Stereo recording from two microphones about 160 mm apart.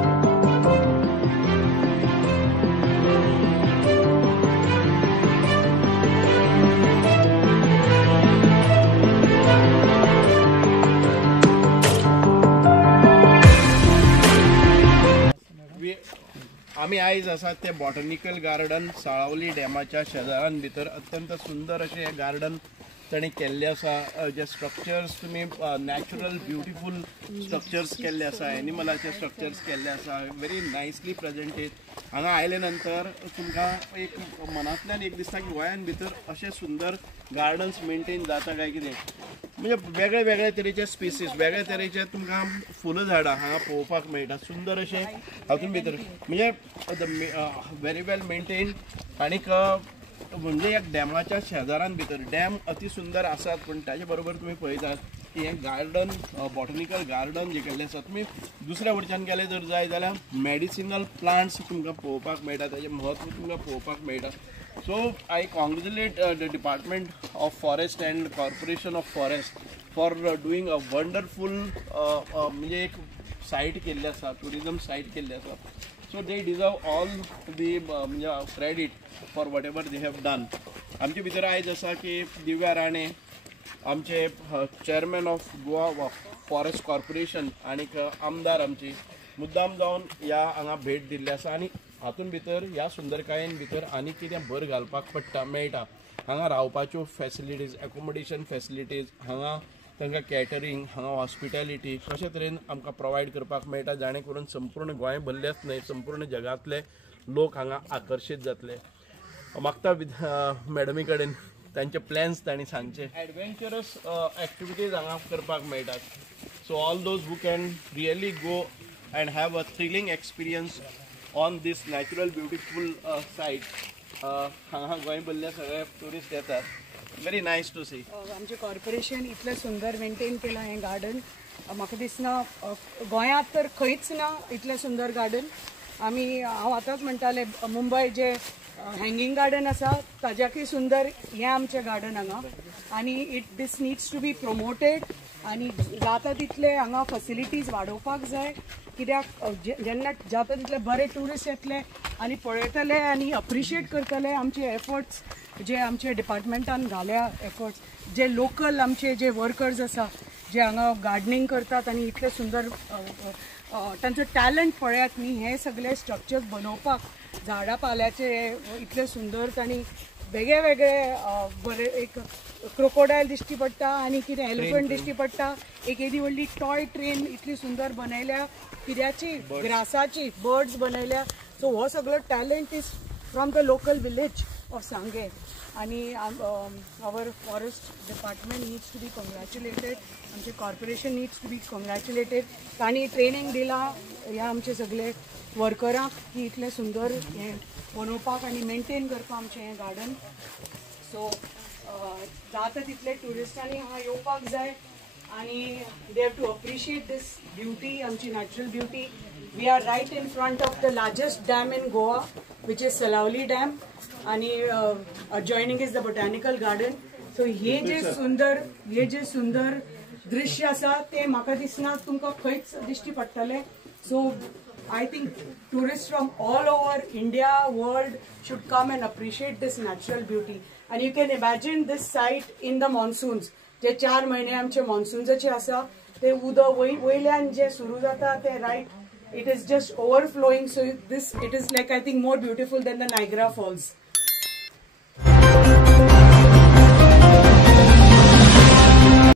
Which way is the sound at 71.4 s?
20° right (ahead or behind).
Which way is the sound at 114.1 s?
25° right (ahead or behind).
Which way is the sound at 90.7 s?
60° right (ahead or behind).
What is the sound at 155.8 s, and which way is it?
Speech, 5° right (ahead or behind).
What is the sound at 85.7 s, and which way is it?
Speech, 40° right (ahead or behind).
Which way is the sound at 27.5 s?
50° right (ahead or behind).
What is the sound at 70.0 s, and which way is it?
Speech, 40° right (ahead or behind).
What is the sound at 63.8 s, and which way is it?
Speech, 55° right (ahead or behind).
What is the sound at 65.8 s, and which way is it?
Speech, 65° right (ahead or behind).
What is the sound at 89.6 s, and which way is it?
Speech, 55° right (ahead or behind).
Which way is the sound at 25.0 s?
55° right (ahead or behind).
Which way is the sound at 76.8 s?
25° right (ahead or behind).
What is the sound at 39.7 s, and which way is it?
Speech, 60° right (ahead or behind).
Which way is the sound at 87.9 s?
60° right (ahead or behind).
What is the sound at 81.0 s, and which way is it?
Speech, 65° right (ahead or behind).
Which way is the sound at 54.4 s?
60° right (ahead or behind).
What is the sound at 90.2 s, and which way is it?
Speech, 45° right (ahead or behind).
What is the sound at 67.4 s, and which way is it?
Speech, 20° right (ahead or behind).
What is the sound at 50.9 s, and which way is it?
Speech, 50° right (ahead or behind).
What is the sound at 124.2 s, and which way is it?
Speech, 10° right (ahead or behind).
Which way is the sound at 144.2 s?
20° right (ahead or behind).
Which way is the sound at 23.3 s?
50° right (ahead or behind).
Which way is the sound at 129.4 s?
10° right (ahead or behind).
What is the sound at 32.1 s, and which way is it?
Speech, 55° right (ahead or behind).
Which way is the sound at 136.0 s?
20° right (ahead or behind).